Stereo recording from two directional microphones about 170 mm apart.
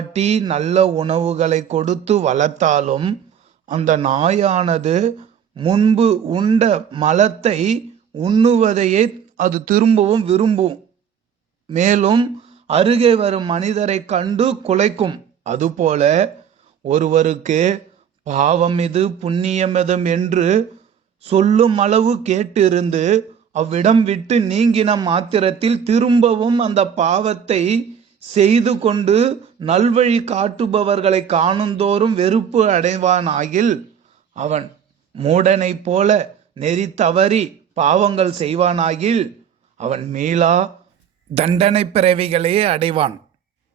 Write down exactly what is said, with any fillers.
காட்டி நல்ல உணவுகளை கொடுத்து வளர்த்தாலும் அந்த நாயானது முன்பு உண்ட மலத்தை உண்ணுவதையே அது திரும்பவும் விரும்பும். மேலும் அருகே வரும் மனிதரை கண்டு குலைக்கும். அதுபோல ஒருவருக்கு பாவம் இது புண்ணியம் எதும் என்று சொல்லும் அளவு கேட்டிருந்து அவ்விடம் விட்டு நீங்கின மாத்திரத்தில் திரும்பவும் அந்த பாவத்தை செய்து கொண்டு நல்வழி காட்டுபவர்களை காணுந்தோறும் வெறுப்பு அடைவான் ஆகில் அவன் மூடனை போல நெறி தவறி பாவங்கள் செய்வானாகில் அவன் மீளா தண்டனை பிறவிகளே அடைவான்.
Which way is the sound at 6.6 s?
40° right (ahead or behind).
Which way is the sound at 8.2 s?
30° right (ahead or behind).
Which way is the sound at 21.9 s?
40° right (ahead or behind).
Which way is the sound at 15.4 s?
45° right (ahead or behind).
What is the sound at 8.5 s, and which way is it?
A man's voice, 40° right (ahead or behind).